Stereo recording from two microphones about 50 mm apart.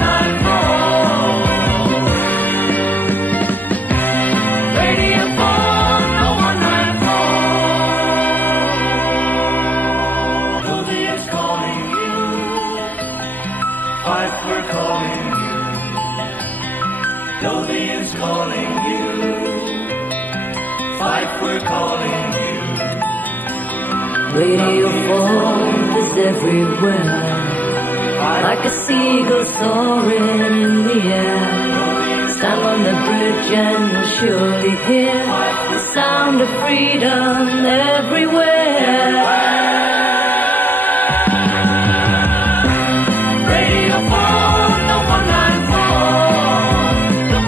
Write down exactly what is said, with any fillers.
We're calling you. Dothy is calling you. Fife, we're calling you. Radio four is everywhere, like a seagull soaring in the air. Stand on the bridge and you'll surely hear the sound of freedom everywhere.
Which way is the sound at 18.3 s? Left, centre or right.
Left.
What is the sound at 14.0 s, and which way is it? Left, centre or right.
Music, left.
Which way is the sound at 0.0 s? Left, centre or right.
Left.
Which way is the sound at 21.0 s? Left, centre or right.
Left.